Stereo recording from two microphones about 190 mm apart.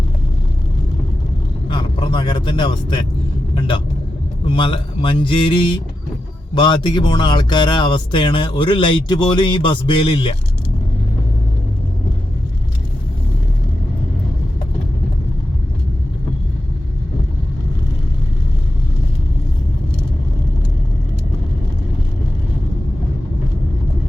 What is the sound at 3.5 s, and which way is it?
Speech, 25° left (ahead or behind).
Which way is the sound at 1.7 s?
25° left (ahead or behind).